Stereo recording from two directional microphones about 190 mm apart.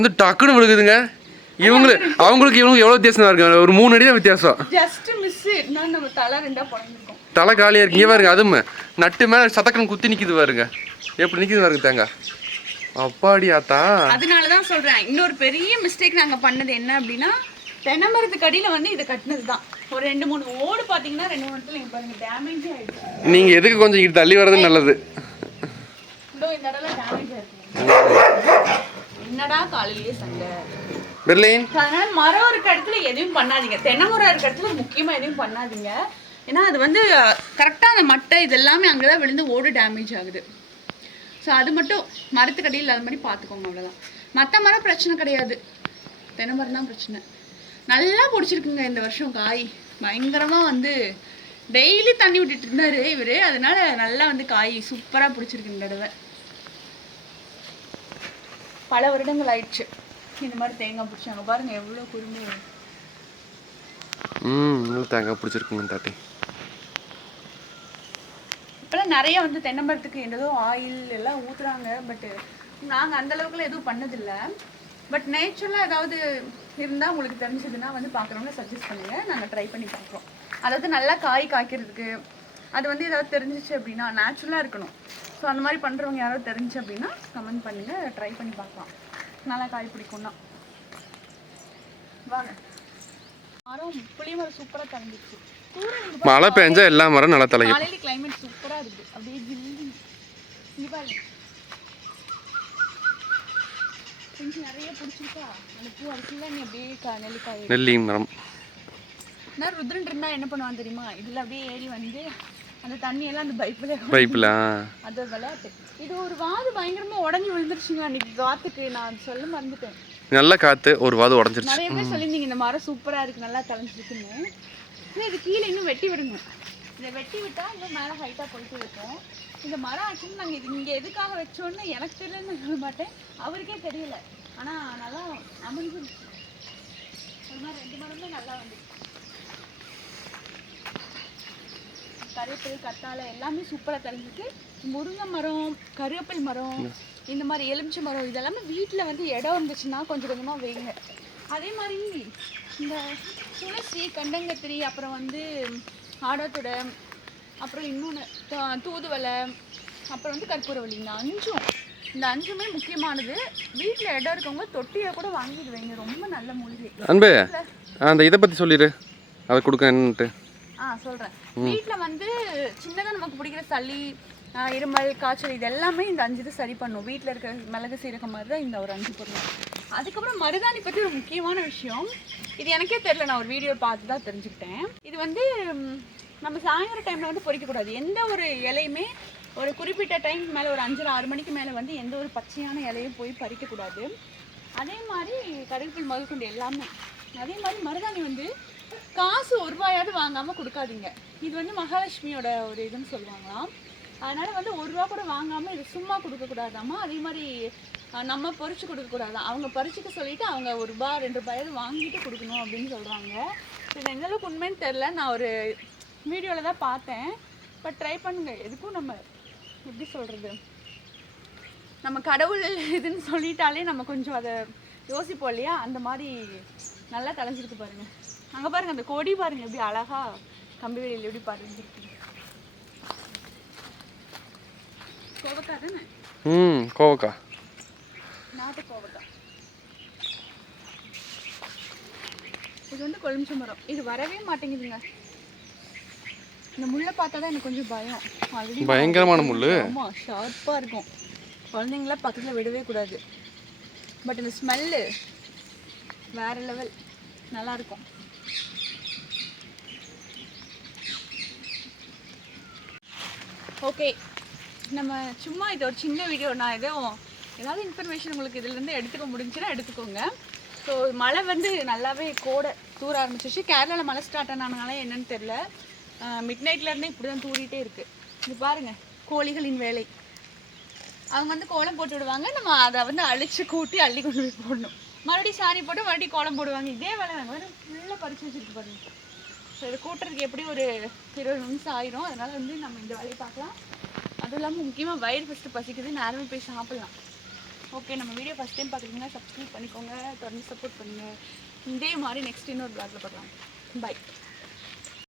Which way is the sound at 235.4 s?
55° left (ahead or behind).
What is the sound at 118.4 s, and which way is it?
Speech, 15° right (ahead or behind).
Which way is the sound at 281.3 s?
45° left (ahead or behind).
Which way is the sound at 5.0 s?
40° left (ahead or behind).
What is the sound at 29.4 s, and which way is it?
A woman's voice, 5° left (ahead or behind).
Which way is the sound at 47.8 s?
65° left (ahead or behind).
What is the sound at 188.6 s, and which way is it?
A woman's voice, 40° left (ahead or behind).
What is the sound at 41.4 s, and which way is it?
A woman's voice, 60° left (ahead or behind).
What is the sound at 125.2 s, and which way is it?
Speech, 40° right (ahead or behind).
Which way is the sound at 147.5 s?
20° left (ahead or behind).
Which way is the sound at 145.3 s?
10° left (ahead or behind).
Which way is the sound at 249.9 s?
25° left (ahead or behind).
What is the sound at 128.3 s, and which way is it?
Speech, centre (ahead or behind).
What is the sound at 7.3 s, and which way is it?
Speech, 10° left (ahead or behind).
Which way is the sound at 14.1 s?
60° left (ahead or behind).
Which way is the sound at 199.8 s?
20° left (ahead or behind).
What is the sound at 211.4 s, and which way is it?
A woman's voice, centre (ahead or behind).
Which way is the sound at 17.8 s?
35° left (ahead or behind).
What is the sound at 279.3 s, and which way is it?
Speech, 45° left (ahead or behind).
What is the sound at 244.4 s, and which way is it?
Speech, 15° left (ahead or behind).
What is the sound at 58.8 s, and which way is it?
Speech, 25° left (ahead or behind).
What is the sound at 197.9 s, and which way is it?
Speech, 25° left (ahead or behind).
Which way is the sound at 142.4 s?
10° left (ahead or behind).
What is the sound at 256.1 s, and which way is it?
Speech, centre (ahead or behind).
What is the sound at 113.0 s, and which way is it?
Speech, 10° right (ahead or behind).